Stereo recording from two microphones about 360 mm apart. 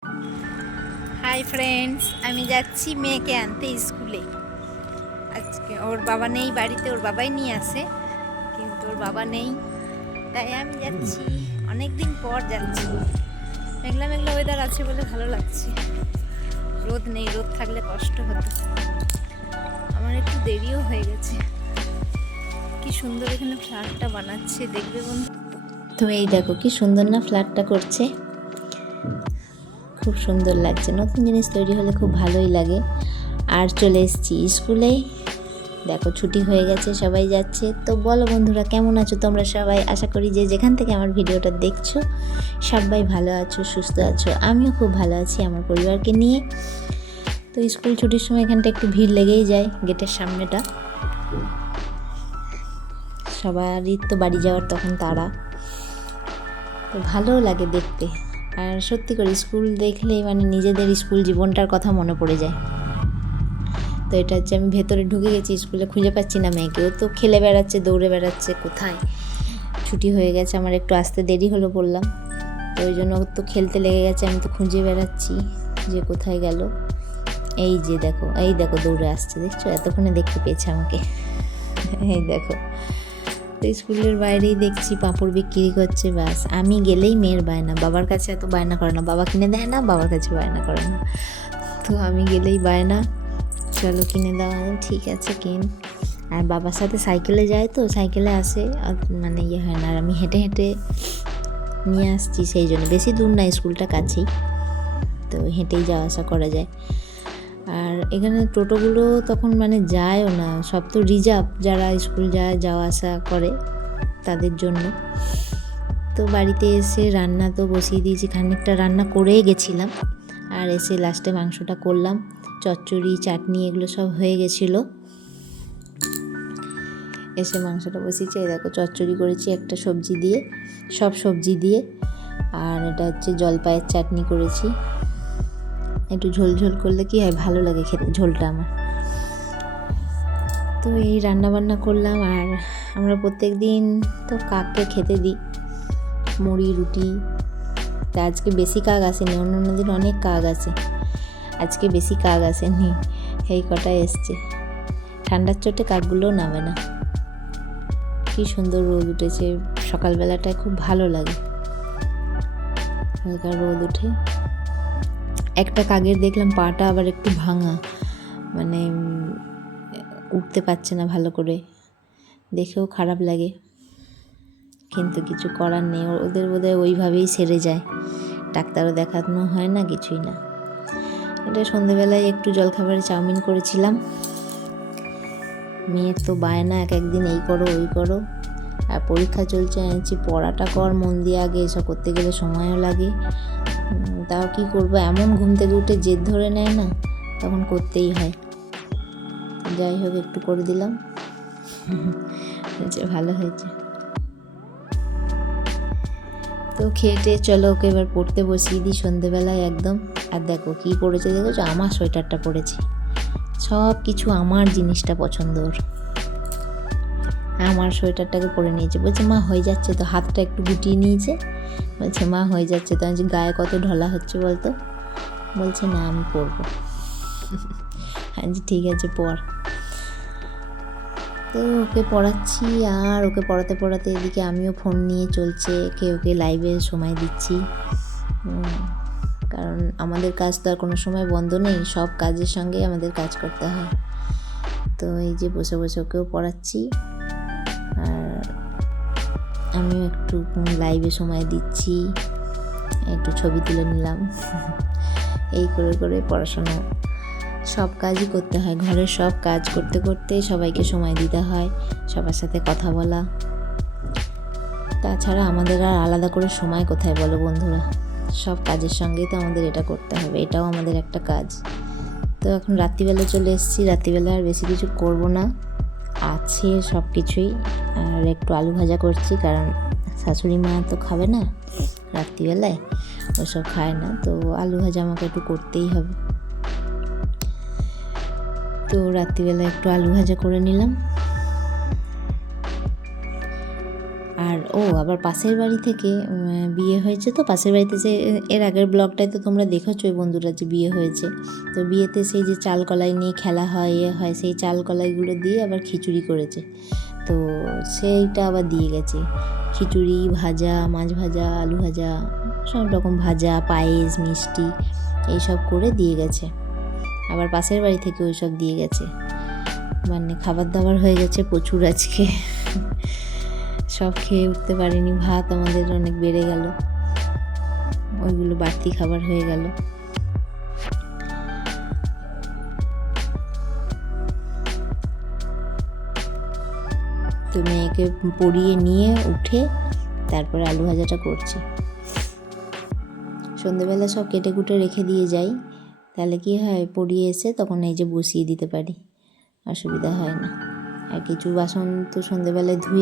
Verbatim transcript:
Hi friends, আমি যাচ্ছি মেয়েকে আনতে স্কুলে। আজকে ওর বাবা নেই বাড়িতে, ওর বাবাই নিয়ে আসে, কিন্তু ওর বাবা নেই, তাই আমি যাচ্ছি। অনেক দিন পর যাচ্ছি। মেঘলা মেঘলা ওয়েদার আছে বলে ভালো লাগছে, রোদ নেই, রোদ থাকলে কষ্ট হতো। আমার একটু দেরিও হয়ে গেছে। কি সুন্দর এখানে ফ্ল্যাটটা বানাচ্ছে, দেখবে বন্ধু। তো এই দেখো কি সুন্দর না ফ্ল্যাটটা করছে, খুব সুন্দর লাগছে। নতুন জিনিস তৈরি হলে খুব ভালোই লাগে। আর চলে এসেছি স্কুলে, দেখো ছুটি হয়ে গেছে, সবাই যাচ্ছে। তো বলো বন্ধুরা, কেমন আছো তোমরা সবাই? আশা করি যে যেখান থেকে আমার ভিডিওটা দেখছো সবাই ভালো আছো, সুস্থ আছো। আমিও খুব ভালো আছি আমার পরিবারকে নিয়ে। তো স্কুল ছুটির সময় এখানটা একটু ভিড় লেগেই যায়, গেটের সামনেটা। সবারই তো বাড়ি যাওয়ার তখন তারা, তো ভালোও লাগে দেখতে। আর সত্যি করে স্কুল দেখলেই মানে নিজেদের স্কুল জীবনটার কথা মনে পড়ে যায়। তো এটা হচ্ছে, আমি ভেতরে ঢুকে গেছি স্কুলে, খুঁজে পাচ্ছি না মেয়েকেও। তো খেলে বেড়াচ্ছে, দৌড়ে বেড়াচ্ছে, কোথায় ছুটি হয়ে গেছে। আমার একটু আসতে দেরি হলো বললাম, তো ওই জন্য তো খেলতে লেগে গেছে। আমি তো খুঁজে বেড়াচ্ছি যে কোথায় গেল। এই যে দেখো, এই দেখো দৌড়ে আসছে, দেখছো? এতক্ষণে দেখতে পেয়েছে আমাকে। এই দেখো, তো স্কুলের বাইরেই দেখছি পাঁপড় বিক্রি করছে। বাস আমি গেলেই মেয়ের বায়না, বাবার কাছে এত বায়না করে না, বাবা কিনে দেয় না, বাবার কাছে বায়না করে না। তো আমি গেলেই বায়না, চলো কিনে দাও, ঠিক আছে কিন। আর বাবার সাথে সাইকেলে যায়, তো সাইকেলে আসে, মানে ইয়ে হয় না। আর আমি হেঁটে হেঁটে নিয়ে আসছি, সেই জন্য বেশি দূর না, স্কুলটা কাছেই, তো হেঁটেই যাওয়া আসা করা যায়। আর এখানে টোটোগুলো তখন মানে যায়ও না, সব তো রিজার্ভ, যারা স্কুল যায় যাওয়া আসা করে তাদের জন্য। তো বাড়িতে এসে রান্না তো বসিয়ে দিয়েছি, খানিকটা রান্না করেই গেছিলাম। আর এসে লাস্টে মাংসটা করলাম, চচ্চড়ি চাটনি এগুলো সব হয়ে গেছিলো। এসে মাংসটা বসিয়েছি, এই দেখো চচ্চড়ি করেছি একটা সবজি দিয়ে, সব সবজি দিয়ে। আর এটা হচ্ছে জলপাইয়ের চাটনি করেছি। একটু ঝোল ঝোল করলে কি হয়, ভালো লাগে খেতে ঝোলটা আমার। তো এই রান্না বান্না করলাম। আর আমরা প্রত্যেক দিন তো কাককে খেতে দিই মুড়ি রুটি। তা আজকে বেশি কাক আসেনি, অন্য অন্য দিন অনেক কাক আসে, আজকে বেশি কাক আসেনি, এই কটা এসছে। ঠান্ডার চোটে কাকগুলোও নামে না। কি সুন্দর রোদ উঠেছে সকালবেলাটায়, খুব ভালো লাগে, হালকা রোদ উঠে। একটা কাকের দেখলাম পাটা আবার একটু ভাঙা, মানে উঠতে পারছে না ভালো করে, দেখেও খারাপ লাগে, কিন্তু কিছু করার নেই। ওদের বোধহয় ওইভাবেই সেরে যায়, ডাক্তারও দেখানো হয় না, কিছুই না। এটা সন্ধেবেলায় একটু জলখাবারে চাউমিন করেছিলাম। মেয়ের তো বায়না এক একদিন এই করো ওই করো, আর পরীক্ষা চলছে, এনেছি পড়াটা কর মন দিয়ে, আগে এসব করতে গেলে সময়ও লাগে। তাও কি করবো, এমন ঘুম থেকে উঠে জেদ ধরে নেয় না, তখন করতেই হয়। যাই হোক একটু করে দিলাম, ভালো হয়েছে। তো খেটে চলো ওকে এবার পড়তে বসিয়ে দিই সন্ধেবেলায় একদম। আর দেখো কী পড়েছে, দেখেছো আমার সোয়েটারটা পড়েছে, সব কিছু আমার জিনিসটা পছন্দ ওর। আমার সোয়েটারটাকে পরে নিয়েছে, বলছে মা হয়ে যাচ্ছে তো, হাতটা একটু গুটিয়ে নিয়েছে, বলছে মা হয়ে যাচ্ছে তো। আমি গায়ে কত ঢলা হচ্ছে বলতো, বলছে না আমি পরবো। হ্যাঁ ঠিক আছে পড়। তো ওকে পড়াচ্ছি, আর ওকে পড়াতে পড়াতে এদিকে আমিও ফোন নিয়ে চলছে, কে ওকে লাইভে সময় দিচ্ছি, কারণ আমাদের কাজ তো আর কোনো সময় বন্ধ নেই, সব কাজের সঙ্গে আমাদের কাজ করতে হয়। তো এই যে বসে বসে ওকেও পড়াচ্ছি, আর আমিও একটু লাইভে সময় দিচ্ছি, একটু ছবি তুলে নিলাম। এই করে করে পড়াশোনা সব কাজই করতে হয়, ঘরের সব কাজ করতে করতে সবাইকে সময় দিতে হয়, সবার সাথে কথা বলা। তাছাড়া আমাদের আর আলাদা করে সময় কোথায় বলো বন্ধুরা, সব কাজের সঙ্গেই তো আমাদের এটা করতে হবে, এটাও আমাদের একটা কাজ। তো এখন রাত্রিবেলা চলে এসেছি, রাত্রিবেলা আর বেশি কিছু করব না, আছে সব কিছুই। আর একটু আলু ভাজা করছি, কারণ শাশুড়ি মা তো খাবে না রাত্রিবেলায়, ওসব খায় না, তো আলু ভাজা আমাকে একটু করতেই হবে। তো রাত্রিবেলা একটু আলু ভাজা করে নিলাম। আর ও আবার পাশের বাড়ি থেকে বিয়ে হয়েছে, তো পাশের বাড়িতে যে এর আগের ব্লগটায় তো তোমরা দেখেছো ওই বন্ধুরা যে বিয়ে হয়েছে, তো বিয়েতে সেই যে চাল কলাই নিয়ে খেলা হয় এ হয়, সেই চাল কলাইগুলো দিয়ে আবার খিচুড়ি করেছে, তো সেইটা আবার দিয়ে গেছে। খিচুড়ি, ভাজা, মাছ ভাজা, আলু ভাজা, সব রকম ভাজা, পায়েস, মিষ্টি এইসব করে দিয়ে গেছে। আবার পাশের বাড়ি থেকে ওই সব দিয়ে গেছে, মানে খাবার দাবার হয়ে গেছে প্রচুর আজকে। সব খেয়ে উঠতে পারিনি, ভাত আমাদের অনেক বেড়ে গেল, ওইগুলো বাড়তি খাবার হয়ে গেল। তো মেয়েকে পড়িয়ে নিয়ে উঠে তারপরে আলু ভাজাটা করছি। সন্ধ্যেবেলা সব কেটে কুটে রেখে দিয়ে যাই, তাহলে কি হয় পড়িয়ে এসে তখন এই যে বসিয়ে দিতে পারি, অসুবিধা হয় না। আর কিছু বাসন তো সন্ধ্যেবেলায় ধুয়ে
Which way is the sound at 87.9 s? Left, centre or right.
Right.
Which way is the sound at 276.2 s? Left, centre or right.
Centre.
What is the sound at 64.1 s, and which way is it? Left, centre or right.
Speech, centre.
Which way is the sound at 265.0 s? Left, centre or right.
Centre.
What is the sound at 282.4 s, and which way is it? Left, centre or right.
Speech, centre.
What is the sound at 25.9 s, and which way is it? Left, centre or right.
Speech, right.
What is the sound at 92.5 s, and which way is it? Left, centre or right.
Speech, centre.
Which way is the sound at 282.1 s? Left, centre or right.
Centre.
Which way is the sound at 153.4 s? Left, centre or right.
Centre.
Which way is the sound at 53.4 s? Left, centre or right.
Centre.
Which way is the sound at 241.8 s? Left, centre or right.
Centre.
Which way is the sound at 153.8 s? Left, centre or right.
Centre.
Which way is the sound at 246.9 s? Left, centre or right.
Centre.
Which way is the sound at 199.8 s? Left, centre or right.
Centre.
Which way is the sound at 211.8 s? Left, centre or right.
Centre.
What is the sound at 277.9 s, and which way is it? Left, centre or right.
Speech, centre.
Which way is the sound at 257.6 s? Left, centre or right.
Centre.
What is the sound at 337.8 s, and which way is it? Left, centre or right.
Speech, centre.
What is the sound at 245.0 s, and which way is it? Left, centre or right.
Speech, centre.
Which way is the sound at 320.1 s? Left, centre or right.
Centre.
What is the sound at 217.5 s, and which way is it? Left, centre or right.
Speech, centre.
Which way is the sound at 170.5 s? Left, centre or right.
Centre.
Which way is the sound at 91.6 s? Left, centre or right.
Centre.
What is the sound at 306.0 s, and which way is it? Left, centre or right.
Speech, centre.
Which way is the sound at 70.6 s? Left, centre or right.
Centre.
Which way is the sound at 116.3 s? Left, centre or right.
Centre.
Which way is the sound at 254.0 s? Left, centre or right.
Centre.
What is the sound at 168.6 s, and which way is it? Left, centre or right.
A woman's voice, centre.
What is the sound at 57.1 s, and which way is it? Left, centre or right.
Speech, centre.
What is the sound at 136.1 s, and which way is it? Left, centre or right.
Speech, centre.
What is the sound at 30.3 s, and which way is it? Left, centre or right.
Speech, centre.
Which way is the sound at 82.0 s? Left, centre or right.
Centre.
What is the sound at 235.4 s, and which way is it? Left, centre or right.
Speech, centre.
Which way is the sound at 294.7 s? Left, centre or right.
Centre.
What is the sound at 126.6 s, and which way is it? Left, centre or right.
Glockenspiel, right.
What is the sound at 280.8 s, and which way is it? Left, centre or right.
Speech, centre.